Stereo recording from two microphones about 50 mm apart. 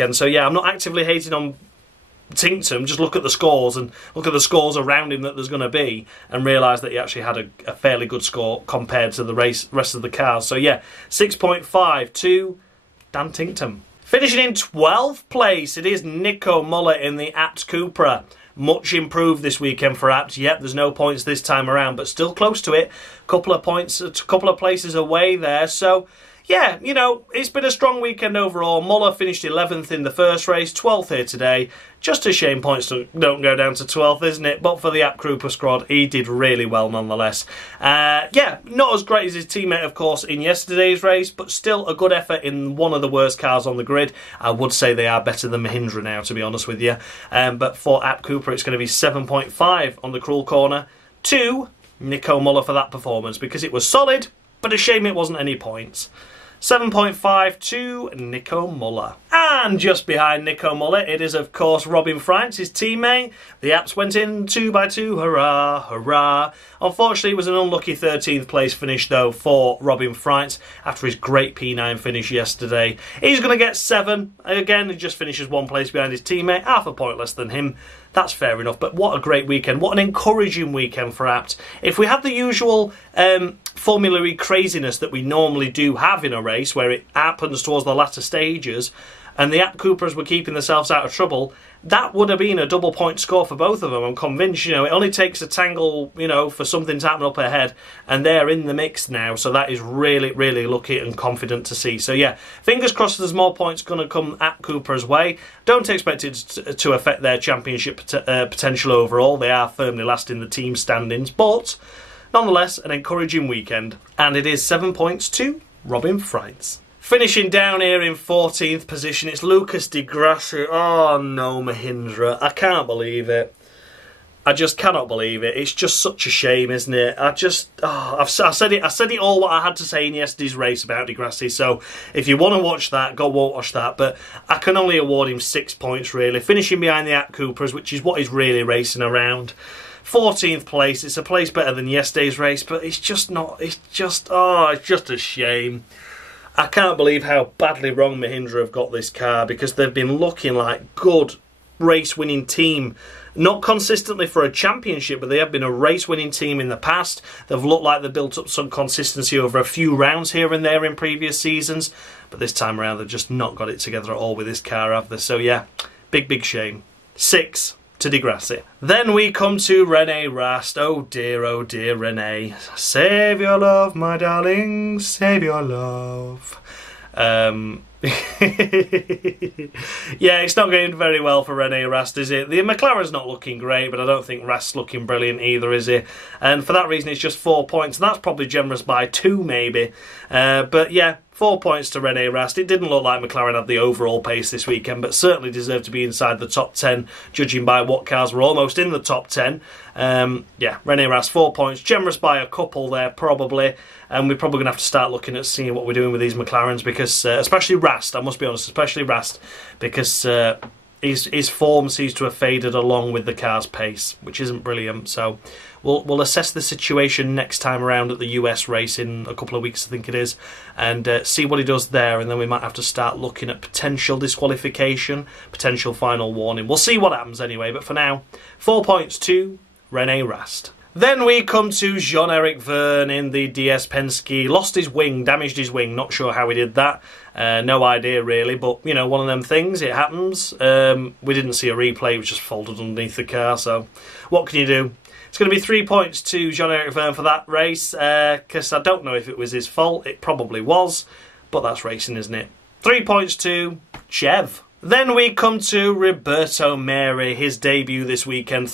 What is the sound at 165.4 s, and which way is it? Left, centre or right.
Speech, centre.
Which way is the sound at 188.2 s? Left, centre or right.
Centre.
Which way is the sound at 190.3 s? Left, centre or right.
Centre.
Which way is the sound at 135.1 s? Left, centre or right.
Right.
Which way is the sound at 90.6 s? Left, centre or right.
Centre.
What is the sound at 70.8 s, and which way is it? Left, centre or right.
Speech, centre.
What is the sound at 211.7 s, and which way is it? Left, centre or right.
Speech, centre.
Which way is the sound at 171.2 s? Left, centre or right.
Centre.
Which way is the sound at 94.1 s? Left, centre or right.
Centre.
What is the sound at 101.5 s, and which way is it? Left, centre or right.
Speech, centre.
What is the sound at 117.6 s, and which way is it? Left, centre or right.
Speech, centre.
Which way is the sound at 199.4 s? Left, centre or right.
Centre.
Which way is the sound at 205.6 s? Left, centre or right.
Centre.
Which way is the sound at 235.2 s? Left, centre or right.
Centre.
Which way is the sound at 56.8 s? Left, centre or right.
Centre.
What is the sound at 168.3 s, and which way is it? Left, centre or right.
Mantra, centre.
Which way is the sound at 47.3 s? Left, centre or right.
Centre.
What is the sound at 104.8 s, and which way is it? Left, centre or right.
Speech, centre.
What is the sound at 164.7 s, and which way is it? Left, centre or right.
Mantra, centre.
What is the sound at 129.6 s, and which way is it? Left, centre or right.
Speech, right.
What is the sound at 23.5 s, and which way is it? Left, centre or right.
Speech, centre.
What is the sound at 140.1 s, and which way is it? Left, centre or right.
Speech, centre.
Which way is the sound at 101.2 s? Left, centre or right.
Centre.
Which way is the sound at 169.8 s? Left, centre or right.
Centre.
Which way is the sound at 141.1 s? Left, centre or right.
Centre.